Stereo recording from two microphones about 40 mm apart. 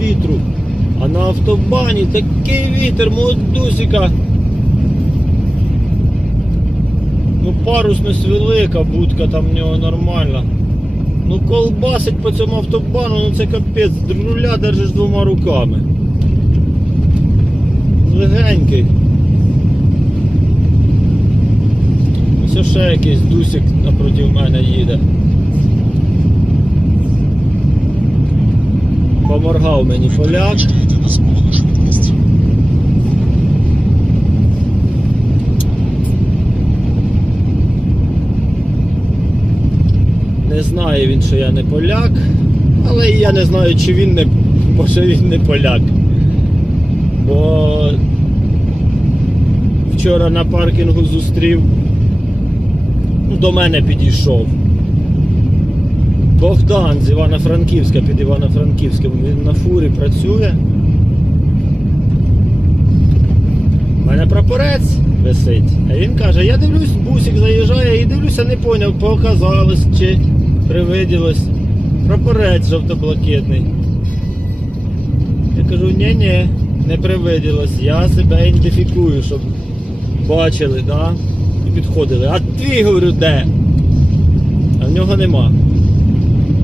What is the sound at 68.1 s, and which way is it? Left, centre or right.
Speech, right.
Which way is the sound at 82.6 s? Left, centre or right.
Left.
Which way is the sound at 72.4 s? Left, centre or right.
Centre.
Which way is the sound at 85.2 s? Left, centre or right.
Centre.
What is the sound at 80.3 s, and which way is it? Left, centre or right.
Speech, left.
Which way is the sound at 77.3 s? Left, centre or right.
Left.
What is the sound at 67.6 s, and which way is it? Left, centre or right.
Speech, right.